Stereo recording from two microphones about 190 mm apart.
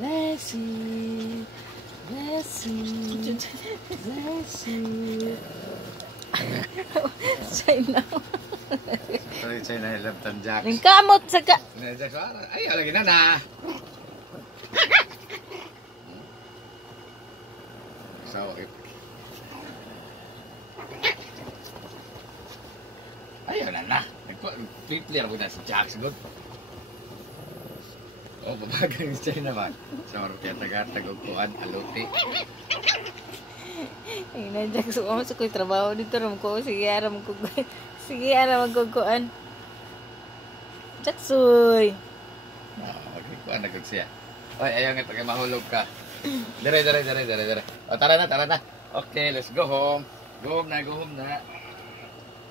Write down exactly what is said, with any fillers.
Leslie, Leslie, Leslie. China. Sorry, China, I love Tanjak. Yung kamot sa ka. Ay, lagi na na. So, it. Ayaw na na. Nag-flip-flare ko na si Jack. Sigod. O, babagang si China ba? Sa marupya taga-tagugkuhan, aluti. Ay na, Jack. So, so ko'y trabaho dito ram ko. Sige, aram ko. Sige, aram magkukuhan. Jack, soy. Magkukuhan na kong siya. Ay, ayaw nga taga mahulog ka. Dire, dire, dire, dire, dire. O, tara na, tara na. Okay, let's go home. Go home na, go home na.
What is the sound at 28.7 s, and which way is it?
Speech, 50° right (ahead or behind).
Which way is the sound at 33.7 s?
5° left (ahead or behind).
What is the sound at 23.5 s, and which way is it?
Speech, 35° right (ahead or behind).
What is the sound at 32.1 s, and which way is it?
Goose, 25° left (ahead or behind).